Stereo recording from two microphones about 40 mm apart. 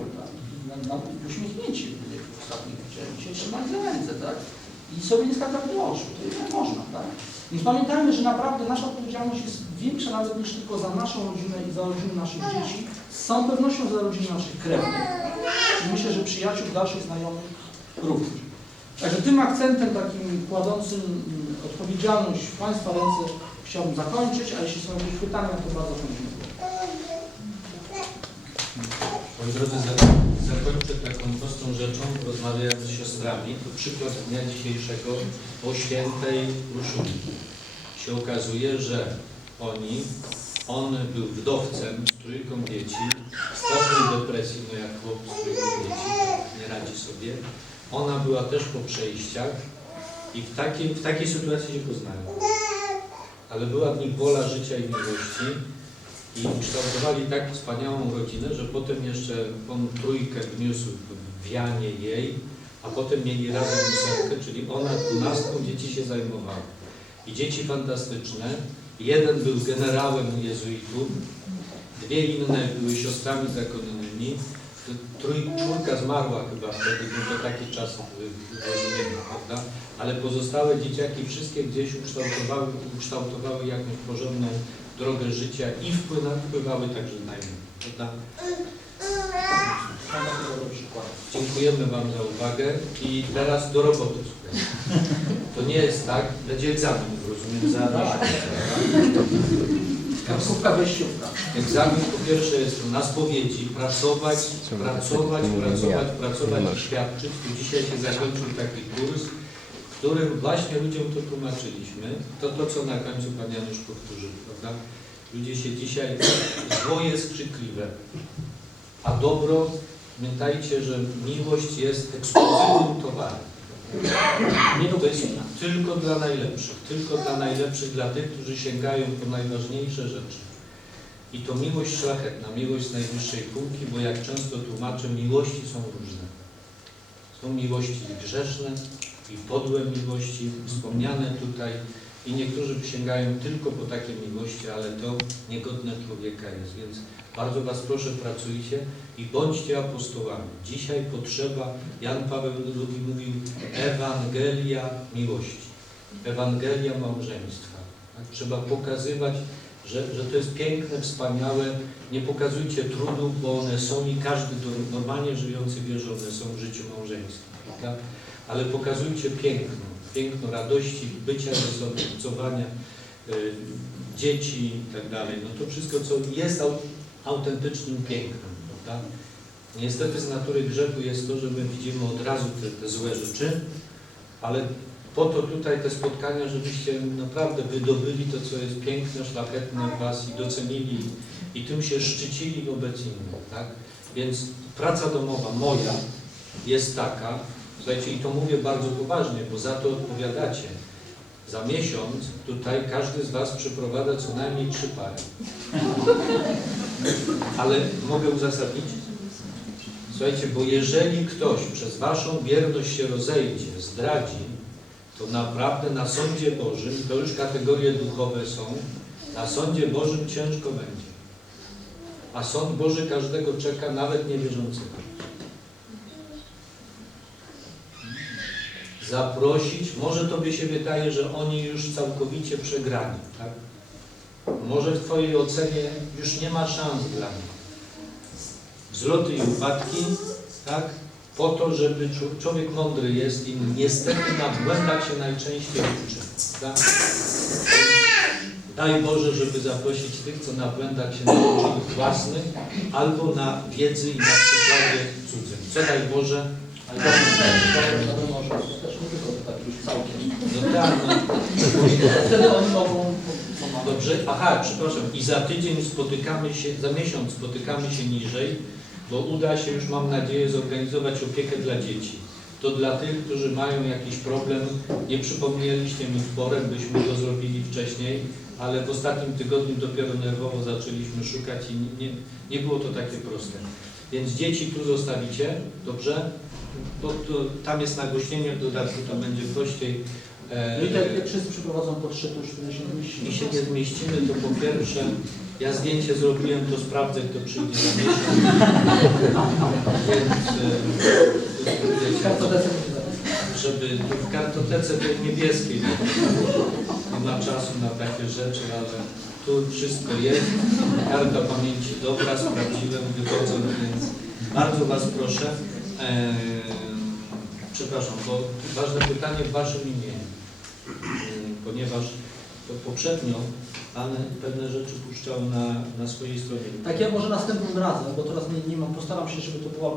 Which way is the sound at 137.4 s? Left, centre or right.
Centre.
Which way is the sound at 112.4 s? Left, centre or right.
Centre.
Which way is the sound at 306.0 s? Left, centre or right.
Centre.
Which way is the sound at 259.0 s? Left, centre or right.
Centre.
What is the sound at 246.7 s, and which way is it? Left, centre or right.
Speech, centre.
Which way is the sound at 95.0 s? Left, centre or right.
Centre.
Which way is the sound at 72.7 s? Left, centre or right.
Centre.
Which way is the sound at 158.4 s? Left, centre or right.
Centre.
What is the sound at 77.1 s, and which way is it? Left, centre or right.
A man's voice, centre.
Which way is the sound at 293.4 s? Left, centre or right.
Centre.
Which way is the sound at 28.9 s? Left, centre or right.
Centre.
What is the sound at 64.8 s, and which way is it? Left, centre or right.
A man's voice, centre.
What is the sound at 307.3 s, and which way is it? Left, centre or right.
A man's voice, centre.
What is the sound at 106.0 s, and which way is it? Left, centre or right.
A man's voice, centre.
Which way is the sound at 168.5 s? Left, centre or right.
Centre.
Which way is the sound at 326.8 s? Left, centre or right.
Centre.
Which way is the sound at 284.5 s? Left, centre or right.
Centre.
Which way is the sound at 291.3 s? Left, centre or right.
Left.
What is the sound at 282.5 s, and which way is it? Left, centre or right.
A man's voice, centre.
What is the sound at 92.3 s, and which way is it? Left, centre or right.
A man's voice, centre.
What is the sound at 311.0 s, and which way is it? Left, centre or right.
A man's voice, centre.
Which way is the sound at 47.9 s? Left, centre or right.
Centre.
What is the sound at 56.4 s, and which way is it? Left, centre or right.
A man's voice, centre.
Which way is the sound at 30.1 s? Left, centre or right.
Centre.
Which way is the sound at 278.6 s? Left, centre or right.
Centre.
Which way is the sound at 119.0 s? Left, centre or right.
Centre.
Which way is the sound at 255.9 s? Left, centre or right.
Centre.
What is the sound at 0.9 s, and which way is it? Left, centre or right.
A man's voice, centre.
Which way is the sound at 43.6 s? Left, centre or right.
Centre.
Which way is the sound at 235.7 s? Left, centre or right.
Centre.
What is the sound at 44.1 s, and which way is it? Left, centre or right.
Speech, centre.